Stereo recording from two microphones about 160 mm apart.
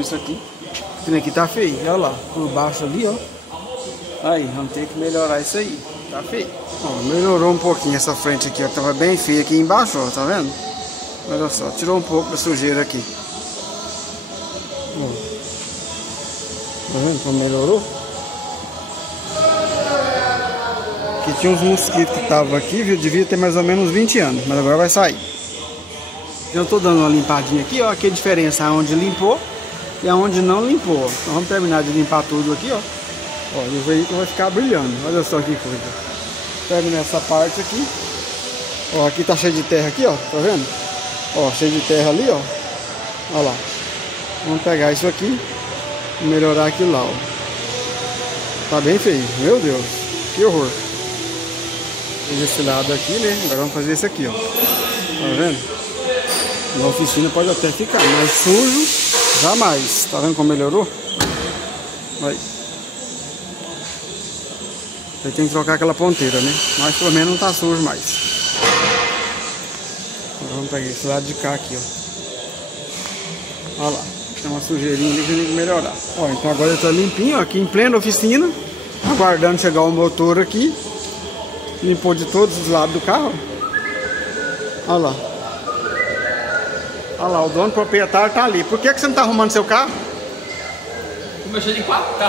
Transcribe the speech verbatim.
Isso aqui. O trem aqui tá feio, olha lá, por baixo ali, ó. Aí, vamos ter que melhorar isso aí. Tá feio. Ó, melhorou um pouquinho essa frente aqui, ó. Tava bem feia aqui embaixo, ó, tá vendo? Olha só, tirou um pouco da sujeira aqui. Ó. Tá vendo como melhorou? Aqui tinha uns mosquitos que estavam aqui, viu? Devia ter mais ou menos vinte anos, mas agora vai sair. Eu tô dando uma limpadinha aqui, ó. Aqui a diferença é onde limpou e aonde não limpou. Então vamos terminar de limpar tudo aqui, ó. Ó, e o veículo vai ficar brilhando. Olha só que coisa. Termina essa parte aqui. Ó, aqui tá cheio de terra aqui, ó. Tá vendo? Ó, cheio de terra ali, ó. Olha lá. Vamos pegar isso aqui e melhorar aquilo lá, ó. Tá bem feio. Meu Deus, que horror. Fiz esse lado aqui, né? Agora vamos fazer esse aqui, ó. Tá vendo? Na oficina pode até ficar, mas sujo jamais. Tá vendo como melhorou? Aí. Aí tem que trocar aquela ponteira, né? Mas pelo menos não tá sujo mais. Agora vamos pegar esse lado de cá aqui, ó. Olha lá. Tem uma sujeirinha ali que tem que melhorar. Ó, então agora ele tá limpinho, ó, aqui em plena oficina. Aguardando chegar o motor aqui. Limpou de todos os lados do carro. Olha lá. Olha lá, o dono proprietário tá ali. Por que, que você não tá arrumando seu carro? Tô mexendo em quatro carros.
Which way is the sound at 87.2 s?
10° right (ahead or behind).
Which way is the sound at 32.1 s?
5° left (ahead or behind).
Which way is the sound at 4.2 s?
25° left (ahead or behind).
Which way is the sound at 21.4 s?
10° left (ahead or behind).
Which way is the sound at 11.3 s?
15° left (ahead or behind).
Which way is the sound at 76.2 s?
10° left (ahead or behind).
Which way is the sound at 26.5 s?
10° left (ahead or behind).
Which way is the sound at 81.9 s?
30° left (ahead or behind).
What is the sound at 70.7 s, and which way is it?
Speech, 5° right (ahead or behind).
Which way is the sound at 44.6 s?
5° left (ahead or behind).